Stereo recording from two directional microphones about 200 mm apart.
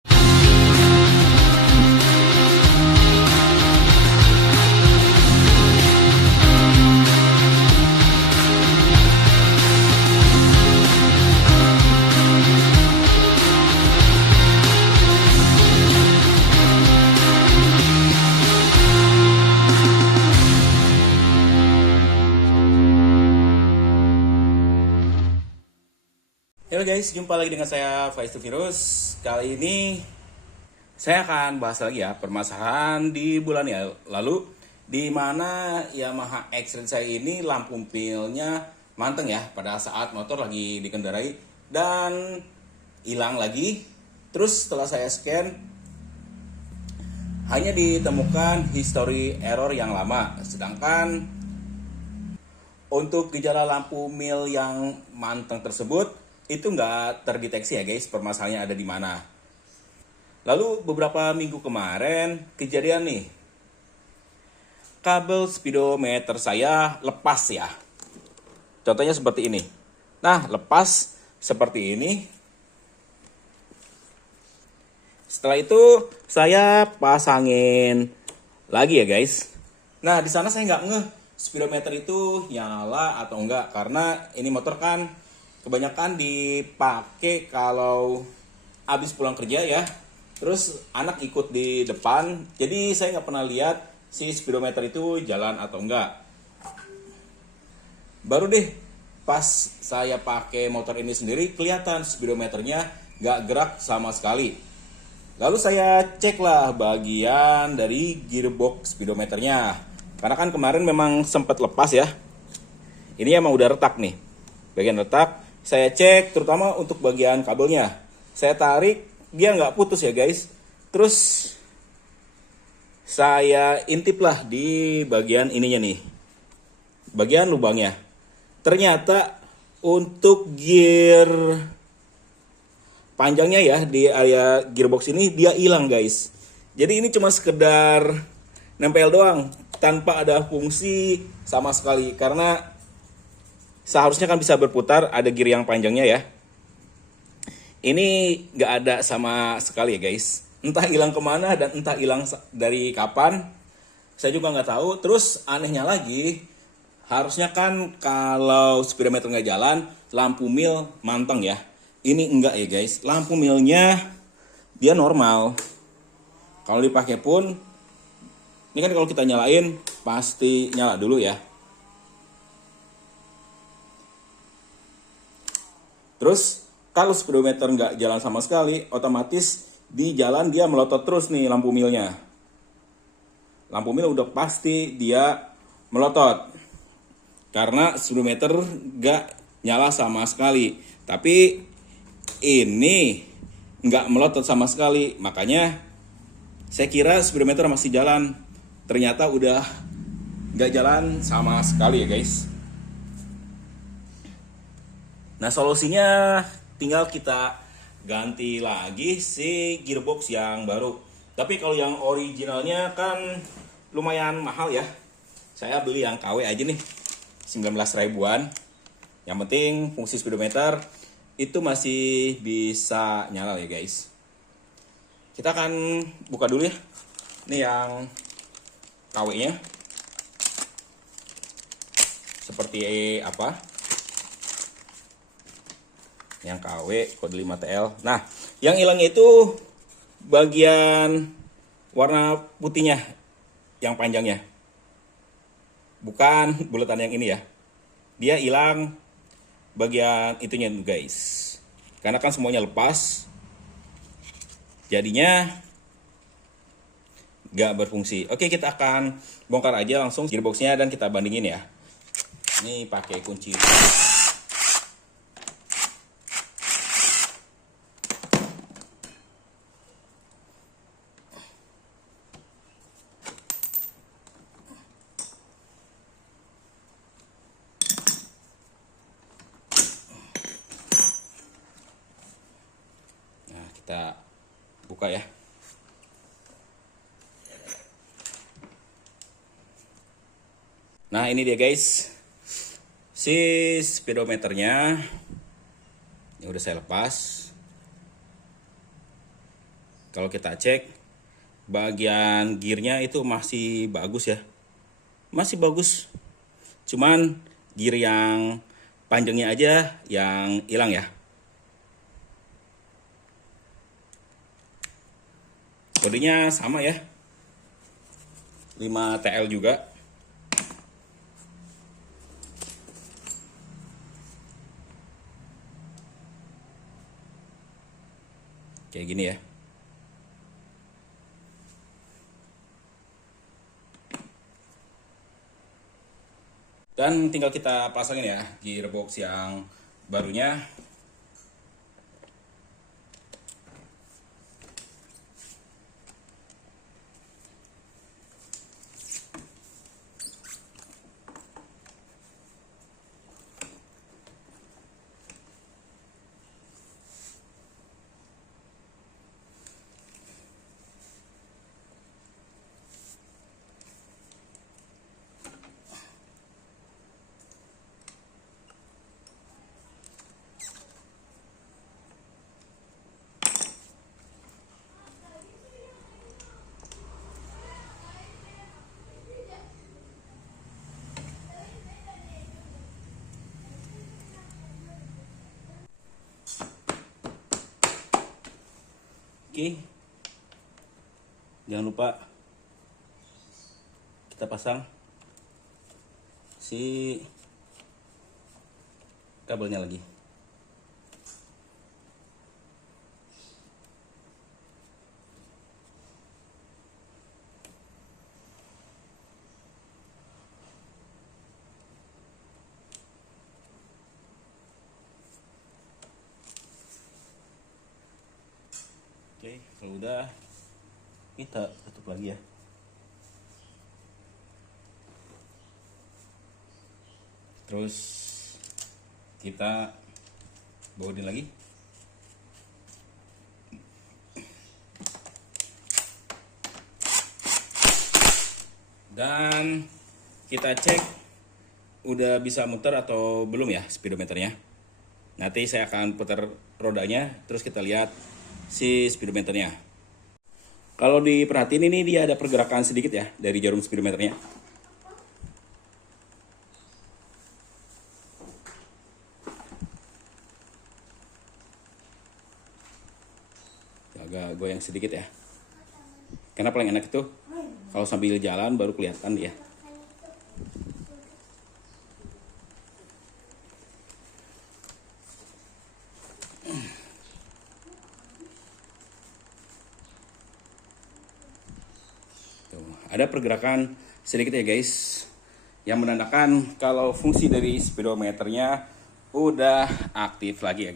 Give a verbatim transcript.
Halo guys, jumpa lagi dengan saya Faiz Virus. Kali ini saya akan bahas lagi ya permasalahan di bulan ya lalu, di mana Yamaha X-Trail saya ini lampu pilnya manteng ya pada saat motor lagi dikendarai dan hilang lagi. Terus setelah saya scan hanya ditemukan history error yang lama, sedangkan untuk gejala lampu mil yang manteng tersebut itu nggak terdeteksi ya guys, permasalahannya ada di mana. Lalu beberapa minggu kemarin kejadian nih, kabel speedometer saya lepas ya. Contohnya seperti ini. Nah, lepas seperti ini. Setelah itu saya pasangin lagi ya guys. Nah, di sana saya nggak ngeh speedometer itu nyala atau enggak, karena ini motor kan kebanyakan dipakai kalau habis pulang kerja ya. Terus anak ikut di depan, jadi saya nggak pernah lihat si speedometer itu jalan atau enggak. Baru deh pas saya pakai motor ini sendiri kelihatan speedometernya nggak gerak sama sekali. Lalu saya ceklah bagian dari gearbox speedometernya, karena kan kemarin memang sempat lepas ya. Ini emang udah retak nih, bagian retak. Saya cek terutama untuk bagian kabelnya. Saya tarik, dia nggak putus ya guys. Terus saya intip lah di bagian ininya nih, bagian lubangnya. Ternyata untuk gear panjangnya ya di area gearbox ini dia hilang guys. Jadi ini cuma sekedar nempel doang tanpa ada fungsi sama sekali, karena seharusnya kan bisa berputar, ada gear yang panjangnya ya. Ini nggak ada sama sekali ya guys. Entah hilang kemana dan entah hilang dari kapan, saya juga nggak tahu. Terus anehnya lagi, harusnya kan kalau speedometer nggak jalan, lampu mil manteng ya. Ini enggak ya guys, lampu milnya dia normal. Kalau dipakai pun, ini kan kalau kita nyalain pasti nyala dulu ya. Terus kalau speedometer nggak jalan sama sekali, otomatis di jalan dia melotot terus nih lampu milnya. Lampu mil udah pasti dia melotot, karena speedometer nggak nyala sama sekali. Tapi ini nggak melotot sama sekali, makanya saya kira speedometer masih jalan. Ternyata udah nggak jalan sama sekali ya guys. Nah, solusinya tinggal kita ganti lagi si gearbox yang baru. Tapi kalau yang originalnya kan lumayan mahal ya. Saya beli yang K W aja nih, sembilan belas ribuan. Yang penting fungsi speedometer itu masih bisa nyala ya guys. Kita akan buka dulu ya. Ini yang K W-nya. Seperti apa? Yang K W kode lima T L. Nah, yang hilangnya itu bagian warna putihnya yang panjangnya. Bukan bulatan yang ini ya. Dia hilang bagian itunya guys. Karena kan semuanya lepas. Jadinya gak berfungsi. Oke, kita akan bongkar aja langsung gearboxnya dan kita bandingin ya. Ini pakai kunci. Nah, kita buka ya. Nah, ini dia guys, si speedometernya. Ini udah saya lepas. Kalau kita cek, bagian gearnya itu masih bagus ya, masih bagus. Cuman gear yang panjangnya aja yang hilang ya. Kodenya sama ya, lima T L juga. Kayak gini ya. Dan tinggal kita pasangin ya gearbox yang barunya. Oke, jangan lupa kita pasang si kabelnya lagi. Oke, kalau udah kita tutup lagi ya. Terus kita bawain lagi. Dan kita cek udah bisa muter atau belum ya speedometernya. Nanti saya akan putar rodanya, terus kita lihat si speedometernya. Kalau diperhatiin ini dia ada pergerakan sedikit ya dari jarum speedometernya. Agak goyang sedikit ya. Karena paling enak itu kalau sambil jalan baru kelihatan dia. Ada pergerakan sedikit ya guys, yang menandakan kalau fungsi dari speedometernya udah aktif lagi ya.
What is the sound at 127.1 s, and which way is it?
Speech, 20° right (ahead or behind).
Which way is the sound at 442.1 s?
40° right (ahead or behind).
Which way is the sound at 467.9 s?
35° left (ahead or behind).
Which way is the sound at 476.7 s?
55° left (ahead or behind).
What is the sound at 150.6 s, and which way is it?
A man's voice, 15° right (ahead or behind).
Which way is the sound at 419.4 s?
40° right (ahead or behind).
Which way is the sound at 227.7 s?
25° right (ahead or behind).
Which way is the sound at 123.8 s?
20° right (ahead or behind).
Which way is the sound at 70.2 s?
Centre (ahead or behind).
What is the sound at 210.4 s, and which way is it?
Speech, 35° right (ahead or behind).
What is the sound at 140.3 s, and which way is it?
Speech, 30° right (ahead or behind).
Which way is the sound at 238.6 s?
30° right (ahead or behind).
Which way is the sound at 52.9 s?
15° right (ahead or behind).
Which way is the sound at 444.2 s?
35° right (ahead or behind).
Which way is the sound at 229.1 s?
30° right (ahead or behind).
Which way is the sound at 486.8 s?
20° left (ahead or behind).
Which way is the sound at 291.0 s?
30° right (ahead or behind).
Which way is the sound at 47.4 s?
15° right (ahead or behind).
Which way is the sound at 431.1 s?
40° right (ahead or behind).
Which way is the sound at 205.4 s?
10° right (ahead or behind).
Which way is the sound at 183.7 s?
15° right (ahead or behind).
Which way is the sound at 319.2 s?
40° right (ahead or behind).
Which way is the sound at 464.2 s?
35° left (ahead or behind).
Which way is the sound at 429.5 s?
40° right (ahead or behind).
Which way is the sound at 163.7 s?
45° right (ahead or behind).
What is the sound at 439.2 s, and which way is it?
Speech, 40° right (ahead or behind).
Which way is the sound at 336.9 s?
20° right (ahead or behind).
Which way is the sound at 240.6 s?
35° right (ahead or behind).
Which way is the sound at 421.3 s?
25° right (ahead or behind).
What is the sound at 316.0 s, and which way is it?
Speech, 40° right (ahead or behind).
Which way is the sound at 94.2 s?
20° right (ahead or behind).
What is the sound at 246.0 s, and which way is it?
Speech, 35° right (ahead or behind).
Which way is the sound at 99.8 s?
20° right (ahead or behind).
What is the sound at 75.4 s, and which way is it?
Speech, 5° right (ahead or behind).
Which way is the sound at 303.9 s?
40° right (ahead or behind).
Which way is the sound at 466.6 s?
35° left (ahead or behind).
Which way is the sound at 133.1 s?
25° right (ahead or behind).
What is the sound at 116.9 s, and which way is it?
Speech, 15° right (ahead or behind).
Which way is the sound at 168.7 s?
30° right (ahead or behind).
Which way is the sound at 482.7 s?
45° left (ahead or behind).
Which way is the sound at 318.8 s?
25° right (ahead or behind).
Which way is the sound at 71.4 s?
10° right (ahead or behind).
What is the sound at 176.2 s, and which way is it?
A man's voice, 15° right (ahead or behind).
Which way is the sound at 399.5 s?
25° right (ahead or behind).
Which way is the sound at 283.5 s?
35° right (ahead or behind).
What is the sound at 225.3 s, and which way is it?
Speech, 25° right (ahead or behind).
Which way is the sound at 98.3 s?
20° right (ahead or behind).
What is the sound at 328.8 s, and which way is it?
Speech, 30° right (ahead or behind).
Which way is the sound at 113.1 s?
5° left (ahead or behind).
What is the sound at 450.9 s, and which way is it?
Speech, 35° left (ahead or behind).